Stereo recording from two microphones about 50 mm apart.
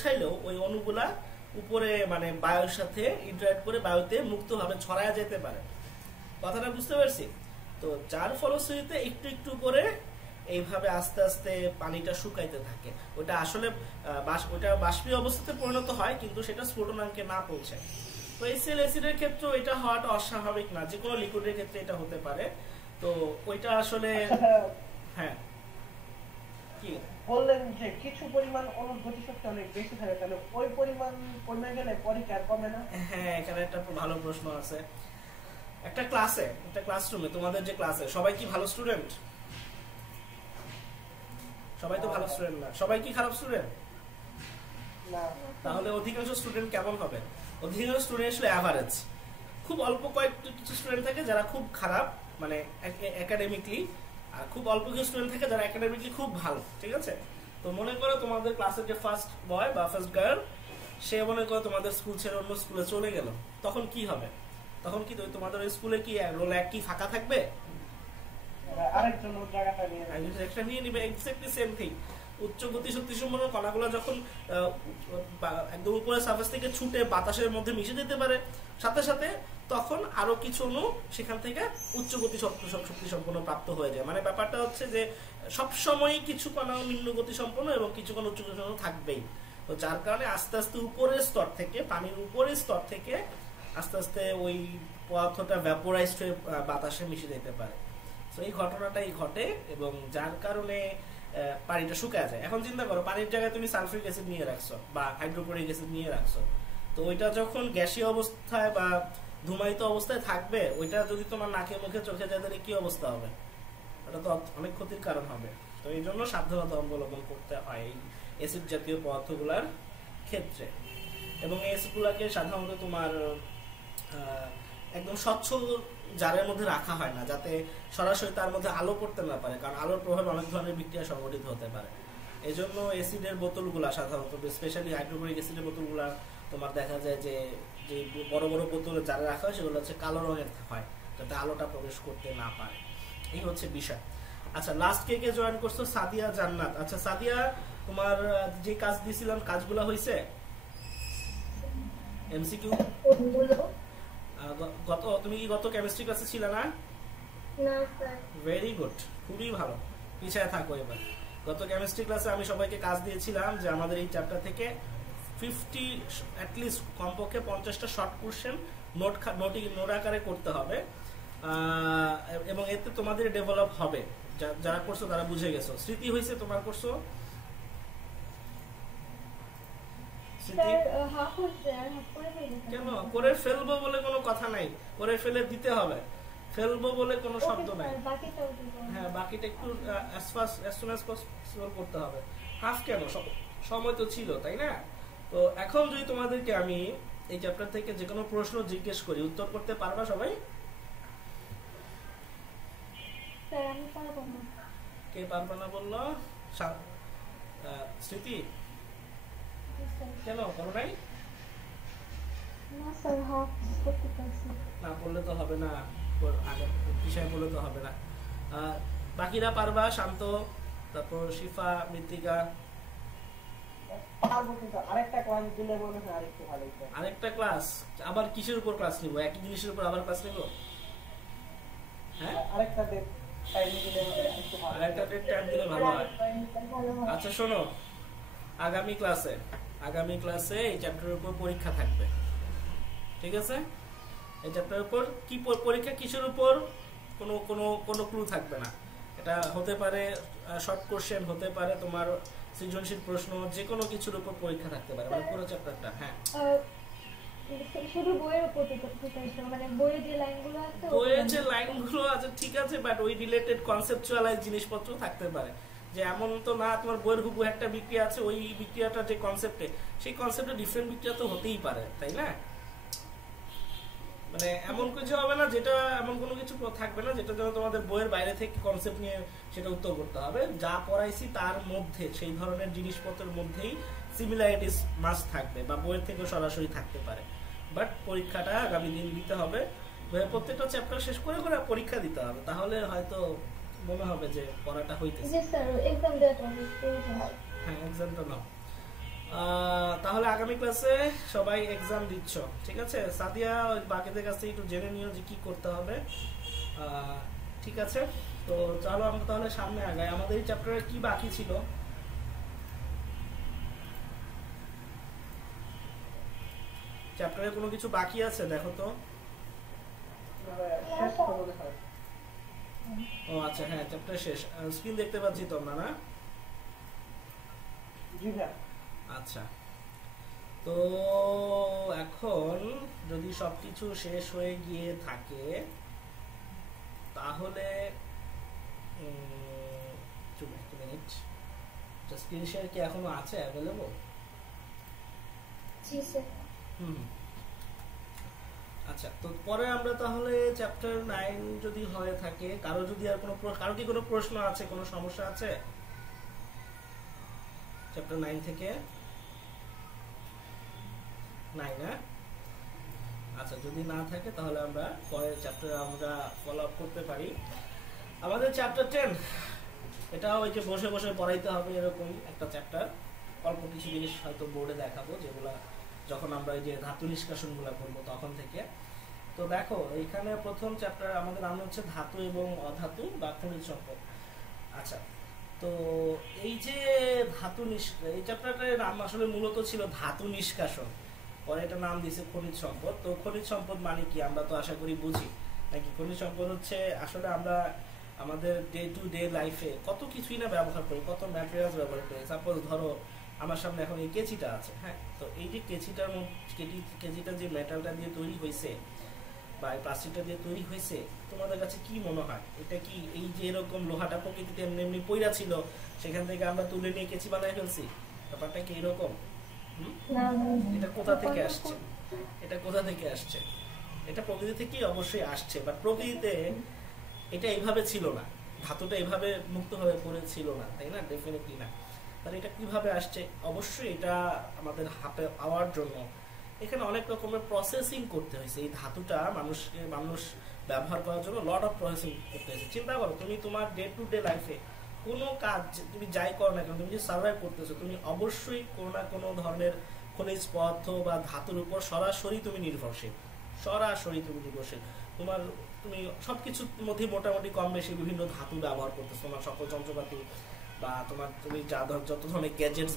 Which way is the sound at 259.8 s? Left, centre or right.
Centre.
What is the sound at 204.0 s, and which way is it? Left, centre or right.
A woman's voice, left.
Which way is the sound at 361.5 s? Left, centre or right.
Centre.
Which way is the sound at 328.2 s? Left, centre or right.
Left.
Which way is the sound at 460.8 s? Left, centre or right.
Centre.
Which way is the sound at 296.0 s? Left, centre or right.
Left.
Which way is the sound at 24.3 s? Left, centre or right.
Left.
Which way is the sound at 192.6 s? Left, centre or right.
Centre.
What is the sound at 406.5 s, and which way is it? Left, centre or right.
Speech, centre.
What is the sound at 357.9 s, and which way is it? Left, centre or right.
Speech, centre.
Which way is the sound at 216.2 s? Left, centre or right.
Left.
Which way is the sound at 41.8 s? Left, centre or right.
Centre.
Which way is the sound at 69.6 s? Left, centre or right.
Centre.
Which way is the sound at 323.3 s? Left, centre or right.
Centre.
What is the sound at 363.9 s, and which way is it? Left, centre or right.
Speech, centre.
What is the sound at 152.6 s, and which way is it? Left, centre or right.
Speech, left.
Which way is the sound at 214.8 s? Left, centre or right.
Centre.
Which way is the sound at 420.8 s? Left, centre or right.
Centre.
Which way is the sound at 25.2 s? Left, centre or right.
Centre.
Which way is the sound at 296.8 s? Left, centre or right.
Centre.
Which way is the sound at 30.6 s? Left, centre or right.
Left.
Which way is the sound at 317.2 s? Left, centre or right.
Centre.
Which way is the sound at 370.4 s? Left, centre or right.
Centre.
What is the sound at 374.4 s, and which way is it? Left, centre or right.
Speech, centre.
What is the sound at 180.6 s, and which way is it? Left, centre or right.
A woman's voice, left.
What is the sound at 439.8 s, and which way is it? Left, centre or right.
Speech, centre.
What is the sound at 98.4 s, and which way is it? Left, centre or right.
Speech, centre.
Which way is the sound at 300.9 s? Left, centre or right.
Centre.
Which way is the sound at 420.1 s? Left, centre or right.
Left.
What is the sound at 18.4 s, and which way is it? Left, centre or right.
A man's voice, centre.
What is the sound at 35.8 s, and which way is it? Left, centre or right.
Speech, centre.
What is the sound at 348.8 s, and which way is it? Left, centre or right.
Speech, centre.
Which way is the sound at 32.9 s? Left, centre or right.
Centre.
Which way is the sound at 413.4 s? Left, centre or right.
Centre.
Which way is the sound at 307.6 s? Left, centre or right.
Centre.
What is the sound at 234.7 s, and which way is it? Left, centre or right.
A man's voice, centre.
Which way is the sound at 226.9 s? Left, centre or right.
Centre.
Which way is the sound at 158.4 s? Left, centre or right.
Centre.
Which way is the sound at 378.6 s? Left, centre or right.
Centre.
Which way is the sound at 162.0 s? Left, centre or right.
Centre.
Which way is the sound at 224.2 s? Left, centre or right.
Left.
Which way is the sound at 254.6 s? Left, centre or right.
Centre.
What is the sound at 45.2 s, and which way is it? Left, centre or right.
Speech, centre.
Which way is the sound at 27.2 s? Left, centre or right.
Left.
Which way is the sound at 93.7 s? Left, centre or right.
Centre.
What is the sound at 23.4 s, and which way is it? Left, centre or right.
Speech, centre.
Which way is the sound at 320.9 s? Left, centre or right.
Left.